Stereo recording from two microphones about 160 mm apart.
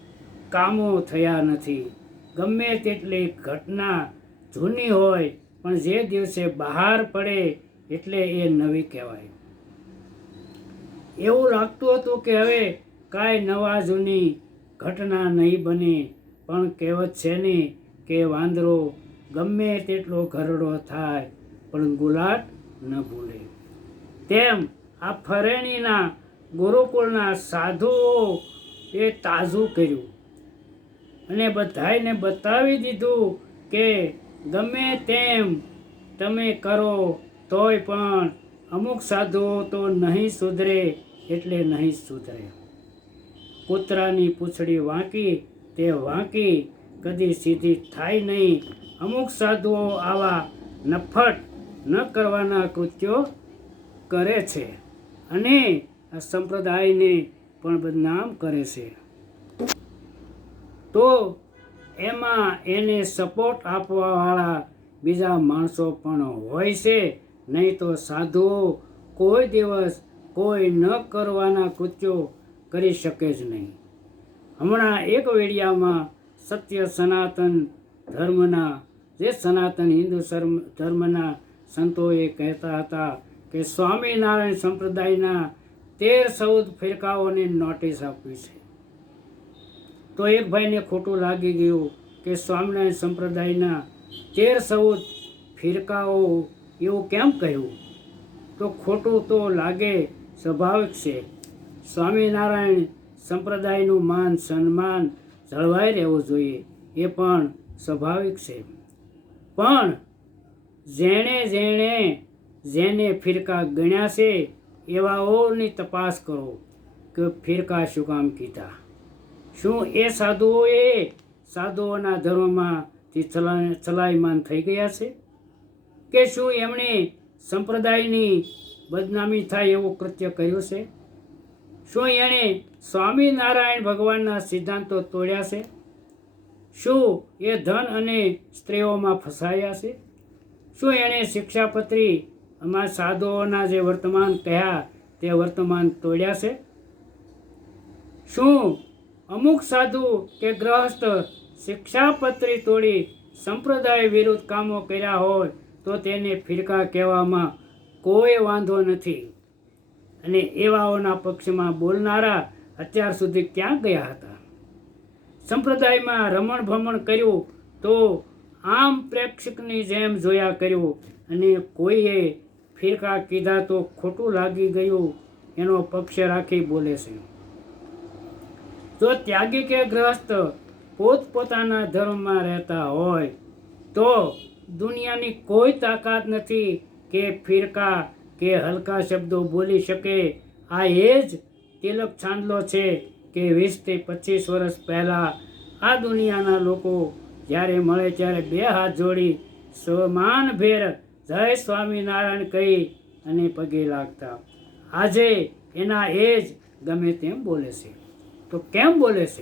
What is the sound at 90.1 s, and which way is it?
Speech, 15° right (ahead or behind).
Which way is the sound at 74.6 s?
15° right (ahead or behind).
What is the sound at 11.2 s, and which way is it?
Speech, 15° right (ahead or behind).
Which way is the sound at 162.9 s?
15° right (ahead or behind).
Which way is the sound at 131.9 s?
15° right (ahead or behind).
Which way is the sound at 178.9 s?
15° right (ahead or behind).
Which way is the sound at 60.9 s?
10° right (ahead or behind).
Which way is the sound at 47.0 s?
15° right (ahead or behind).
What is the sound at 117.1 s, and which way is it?
Speech, 15° right (ahead or behind).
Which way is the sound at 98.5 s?
15° right (ahead or behind).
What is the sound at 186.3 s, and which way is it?
Speech, 15° right (ahead or behind).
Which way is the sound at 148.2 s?
15° right (ahead or behind).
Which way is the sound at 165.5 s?
15° right (ahead or behind).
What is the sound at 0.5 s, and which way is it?
Speech, 15° right (ahead or behind).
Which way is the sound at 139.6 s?
15° right (ahead or behind).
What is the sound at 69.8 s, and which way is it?
Speech, 15° right (ahead or behind).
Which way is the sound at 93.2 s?
15° right (ahead or behind).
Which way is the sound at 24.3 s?
15° right (ahead or behind).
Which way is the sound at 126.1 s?
15° right (ahead or behind).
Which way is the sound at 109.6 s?
15° right (ahead or behind).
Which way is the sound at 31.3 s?
15° right (ahead or behind).